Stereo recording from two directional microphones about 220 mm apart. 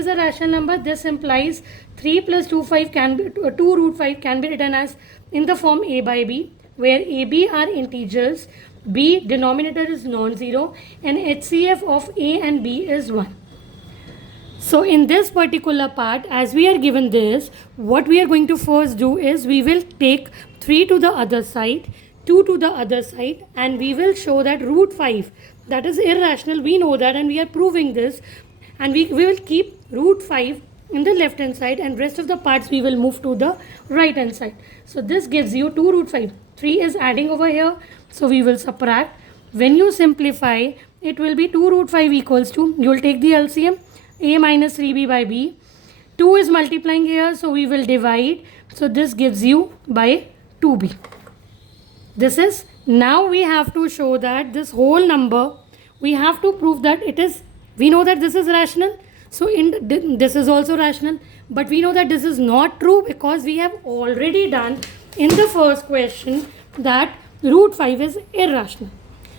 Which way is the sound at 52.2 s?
50° right (ahead or behind).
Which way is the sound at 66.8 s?
20° right (ahead or behind).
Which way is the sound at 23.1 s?
35° right (ahead or behind).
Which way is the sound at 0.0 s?
50° right (ahead or behind).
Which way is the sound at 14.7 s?
50° right (ahead or behind).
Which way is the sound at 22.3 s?
45° right (ahead or behind).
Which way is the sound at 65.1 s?
40° right (ahead or behind).